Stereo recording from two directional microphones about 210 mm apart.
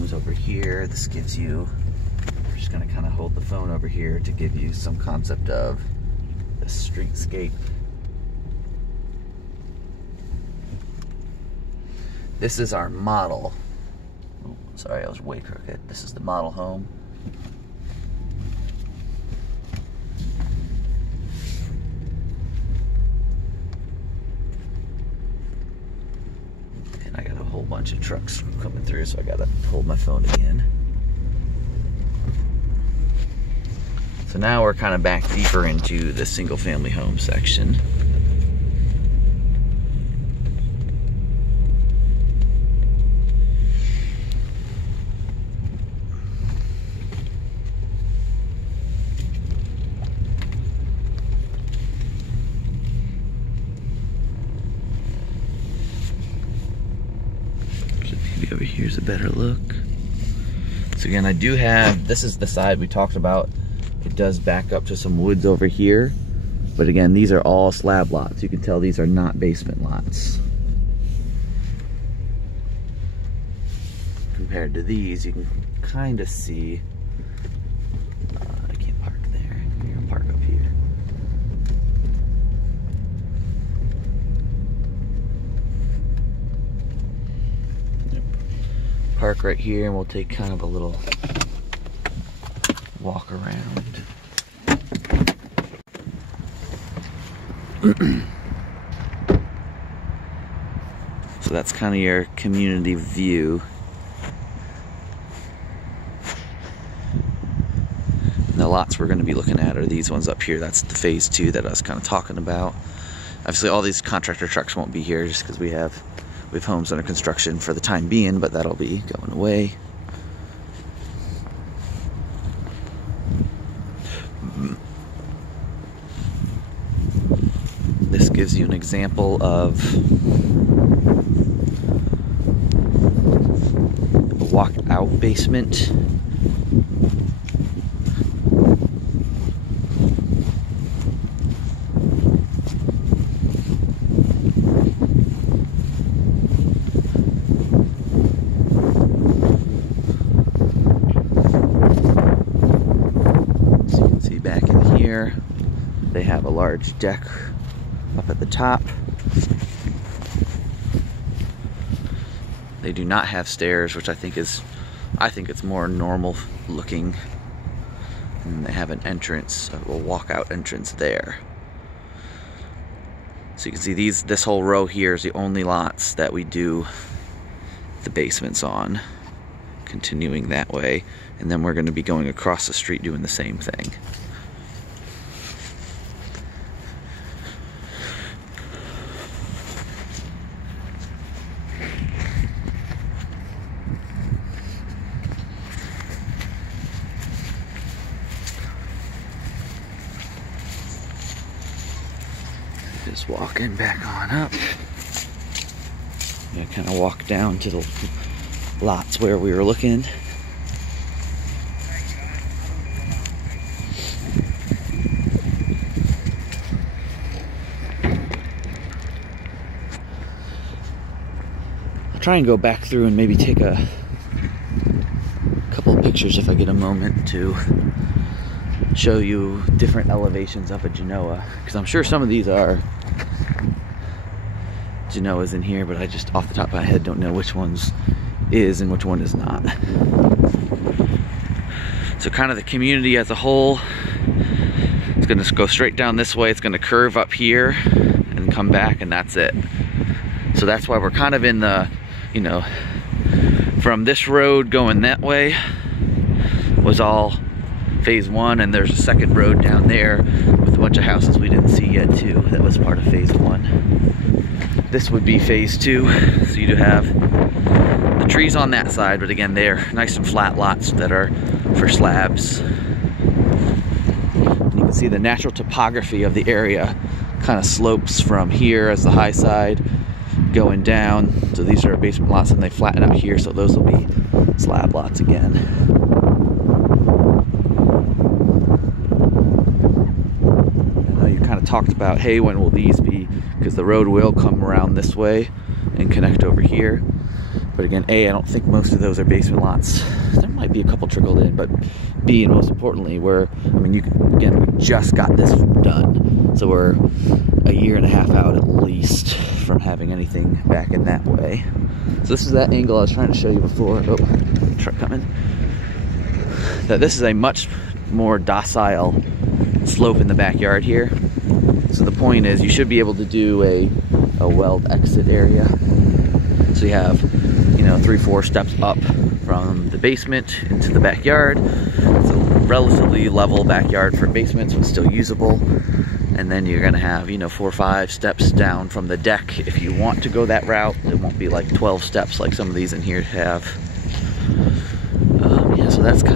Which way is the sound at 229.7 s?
10° right (ahead or behind).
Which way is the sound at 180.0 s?
Centre (ahead or behind).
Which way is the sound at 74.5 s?
10° right (ahead or behind).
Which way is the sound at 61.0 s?
15° right (ahead or behind).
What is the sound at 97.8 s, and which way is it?
Speech, 20° right (ahead or behind).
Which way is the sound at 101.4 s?
Centre (ahead or behind).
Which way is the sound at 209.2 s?
25° right (ahead or behind).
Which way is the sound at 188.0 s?
10° right (ahead or behind).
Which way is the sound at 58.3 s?
5° right (ahead or behind).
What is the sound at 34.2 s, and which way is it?
Speech, 10° right (ahead or behind).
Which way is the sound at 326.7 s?
Centre (ahead or behind).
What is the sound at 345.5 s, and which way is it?
Vehicle, centre (ahead or behind).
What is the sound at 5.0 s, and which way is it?
Speech, 10° right (ahead or behind).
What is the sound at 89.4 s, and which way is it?
Speech, 5° left (ahead or behind).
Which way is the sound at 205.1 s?
15° left (ahead or behind).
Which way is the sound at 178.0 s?
Centre (ahead or behind).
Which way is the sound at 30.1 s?
10° right (ahead or behind).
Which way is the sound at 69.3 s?
10° right (ahead or behind).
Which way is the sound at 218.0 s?
35° right (ahead or behind).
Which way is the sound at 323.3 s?
25° right (ahead or behind).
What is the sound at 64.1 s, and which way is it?
Speech, 30° right (ahead or behind).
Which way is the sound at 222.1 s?
40° right (ahead or behind).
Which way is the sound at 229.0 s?
Centre (ahead or behind).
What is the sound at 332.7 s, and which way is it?
Speech, 5° right (ahead or behind).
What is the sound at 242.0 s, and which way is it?
Speech, 5° right (ahead or behind).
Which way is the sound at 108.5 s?
5° right (ahead or behind).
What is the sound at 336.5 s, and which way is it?
Speech, 5° right (ahead or behind).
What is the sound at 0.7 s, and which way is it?
Speech, 15° right (ahead or behind).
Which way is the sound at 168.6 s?
5° left (ahead or behind).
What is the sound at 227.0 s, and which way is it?
Speech, 10° right (ahead or behind).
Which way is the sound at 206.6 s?
25° right (ahead or behind).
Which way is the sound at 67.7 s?
15° right (ahead or behind).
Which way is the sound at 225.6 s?
40° right (ahead or behind).